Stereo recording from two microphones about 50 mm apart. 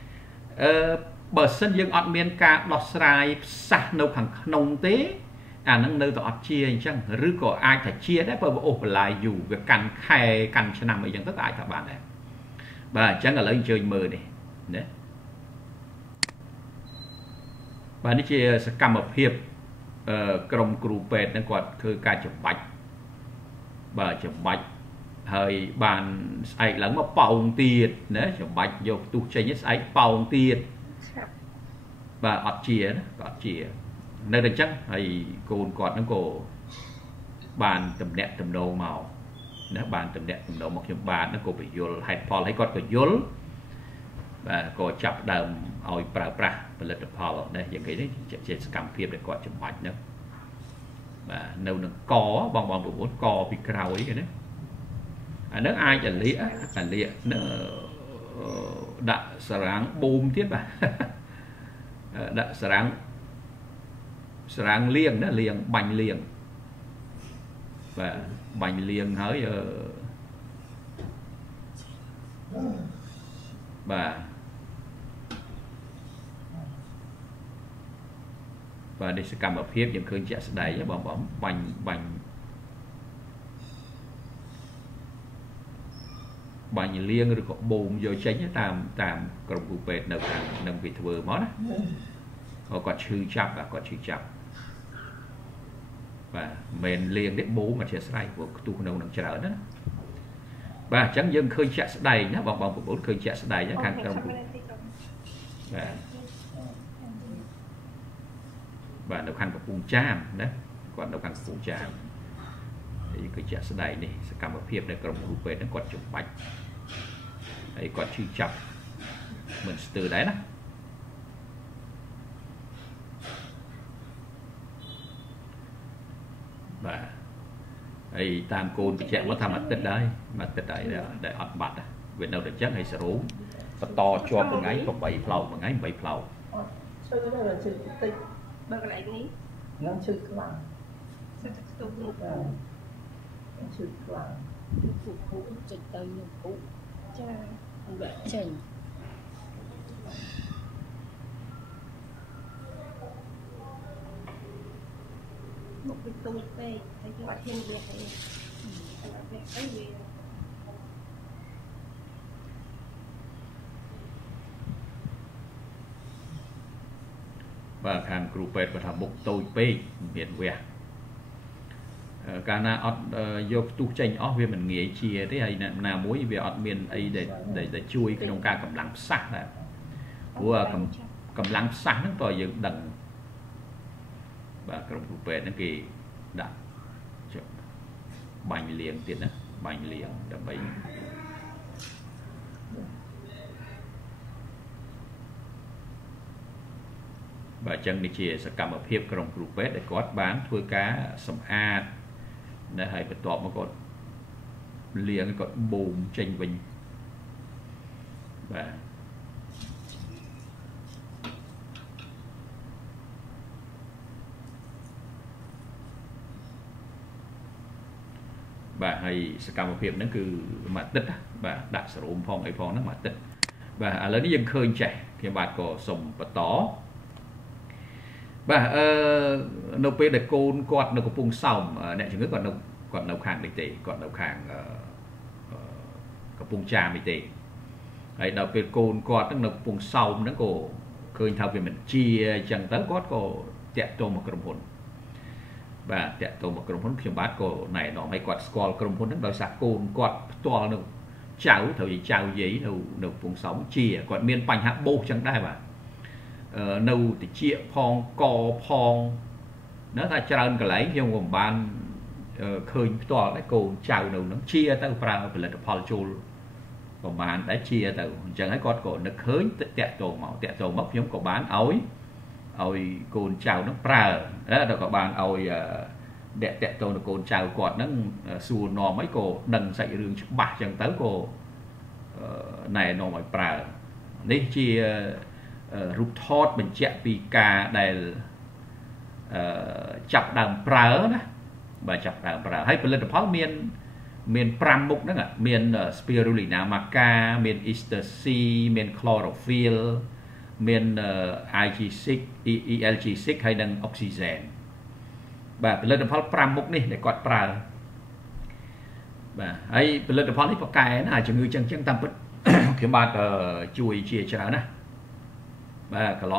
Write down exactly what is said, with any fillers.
bờ sân dương ọt miên ca đọt sài sạc nâu khẳng nông tế à nâng nơi tọt chia chẳng rư có ai phải chia đấy bởi ổ lại dù cái cằn khe cằn cho nằm ở dân tất ai các bạn này và chẳng là lấy chơi mơ này đấy và nó chia sẽ cầm một hiệp trong cửu pet nó cònคือการchụp bạch và chụp bạch hơi bàn ấy lẫn mà bầu tiền đấy chụp bạch vô tu chơi nhất ấy bầu tiền và ọt chia đó ọt chia nơi đây chắc hay cồn còn nó cổ bàn tầm đẹp tầm đầu màu nó bàn tầm đẹp tầm đầu một cái bàn nó cổ bị vô hay pol hay con có vô và cổ chập đầm oi pra pra và lật pol đây những cái đấy trên cầm phim để còn chụp bạch nữa và nâu nó có bong bong đủ bốn co bị cào ấy cái đấy à nước ai chẳng lĩa chẳng lĩa nó đã sáng bùm tiếp à đã sáng sáng liêng đó liêng bánh liêng và bánh liêng hơi và và đây sẽ cầm ở phía những cơn chết đầy và bóng bóng bánh bánh bánh liêng rồi có bùm vô tránh tam tam cầm cụ bệt nâng nâng vị thừa món có còn chư chắp và có chư chắp và mình liền đến bố mà chết say của tu nông nông chờ đó và chẳng dân khơi chết đầy nhá vòng vòng của bốn khơi chết đầy nhá càng trong và và đầu khăn của vùng cham đấy còn đầu khăn của vùng cham thì cái chết đầy này sẽ cầm ở phía này cầm cụ bệt nó còn chụp bạch đấy còn chư chắp mình từ đấy đó và ấy tam côn bị chẹn có tham mặt tết đấy mà tết đấy để ọt bạch về đâu để chắc hay sẽ rú và to cho một ngày có bảy phẩu một ngày bảy phẩu một cái túi tê thấy cái thêm việc này cái gì và hàng group và thằng một tôi p miền quê cả na ọt vô tu tranh ó về mình nghĩ chia thế hay là mối về ọt miền ấy để để để chui cái đông ca cầm lăng sắc này của cầm cầm lăng sắc nó tỏi dựng đằng và cầm về nó kỳ đặt bành liền tiền đó bành liền đã bấy và chân đi chia sẽ cầm ở phía trong group để có bán thui cá sầm a để hay phải tọt mà còn liền còn bùm tranh bình và và hay sẽ cầm một phiền nó cứ mà tích và đặt sử dụng phong ấy phong nó mà tích và lớn dân khơi trẻ thì bạn có sòng và tó và nộp về để côn quạt nó có vùng sòng này chúng còn nộp còn nộp hàng để tệ còn nộp hàng có vùng trà để tệ ấy nộp về côn quạt nó nộp vùng sòng nó có khơi thao về mình chia chẳng tới quát có tẹt cho một cái đồng hồn và tẹt cho một cái đồng hồn phiền bát của này nó hay quạt scroll cái đồng hồn nó đòi sạc côn quạt to nó cháo thời cháo giấy đâu nộp vùng sóng chia còn miền bành hạ bô chẳng đây mà nâu thì chia phong co phong nó ta tràn cái lấy trong vòng ban khơi to lại cồn chào đầu nó chia tới vào là cái chôl vòng ban đã chia từ chẳng thấy con cổ nó khơi tẹt tổ màu tẹt tổ bóc giống của bán ối ôi cồn chào nó pra đó là các bạn ôi đẹp tẹt tổ nó cồn chào quạt nó xù nò mấy cổ đằng sậy đường bạc chẳng tới cổ này nó mới pra đấy chia rút thoát mình chạy vì cả đây chập đằng pra đó và chập đằng pra hay phải lên được pháo miền miền pram mục đó ạ miền spirulina maca miền Easter sea miền chlorophyll miền I G sáu E L G sáu hay năng oxygen và phải lên được pháo pram mục này để quạt pra và hay phải lên được pháo này có cái là chừng người chân chân tâm bứt khi bạn chui chia chở nè và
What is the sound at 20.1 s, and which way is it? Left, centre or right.
Speech, centre.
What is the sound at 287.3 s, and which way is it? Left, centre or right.
Speech, centre.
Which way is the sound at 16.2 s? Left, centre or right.
Centre.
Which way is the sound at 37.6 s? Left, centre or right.
Centre.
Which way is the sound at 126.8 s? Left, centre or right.
Centre.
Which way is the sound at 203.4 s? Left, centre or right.
Centre.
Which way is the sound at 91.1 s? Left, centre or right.
Centre.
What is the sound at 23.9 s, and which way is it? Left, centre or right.
Speech, centre.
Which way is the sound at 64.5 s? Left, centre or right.
Centre.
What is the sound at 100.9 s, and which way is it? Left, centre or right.
Speech, centre.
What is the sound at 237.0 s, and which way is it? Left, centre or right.
Speech, centre.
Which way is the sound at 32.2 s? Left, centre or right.
Centre.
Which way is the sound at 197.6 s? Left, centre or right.
Centre.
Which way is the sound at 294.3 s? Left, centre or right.
Centre.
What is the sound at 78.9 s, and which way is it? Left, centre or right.
A man's voice, centre.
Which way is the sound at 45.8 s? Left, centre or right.
Centre.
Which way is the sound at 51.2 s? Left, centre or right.
Centre.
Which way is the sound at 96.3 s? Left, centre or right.
Centre.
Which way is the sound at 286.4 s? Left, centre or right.
Centre.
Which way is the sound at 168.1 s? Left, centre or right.
Centre.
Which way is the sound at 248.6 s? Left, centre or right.
Centre.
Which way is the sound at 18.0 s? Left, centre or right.
Centre.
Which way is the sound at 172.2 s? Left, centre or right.
Centre.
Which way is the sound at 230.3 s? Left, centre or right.
Centre.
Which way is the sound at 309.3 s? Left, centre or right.
Centre.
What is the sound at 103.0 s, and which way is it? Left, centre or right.
Speech, centre.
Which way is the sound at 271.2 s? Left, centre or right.
Centre.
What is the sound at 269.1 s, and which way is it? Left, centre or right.
Speech, centre.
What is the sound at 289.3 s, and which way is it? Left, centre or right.
Speech, centre.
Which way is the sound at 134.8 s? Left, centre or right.
Centre.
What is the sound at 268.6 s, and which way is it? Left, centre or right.
Speech, right.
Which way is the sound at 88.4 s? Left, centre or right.
Centre.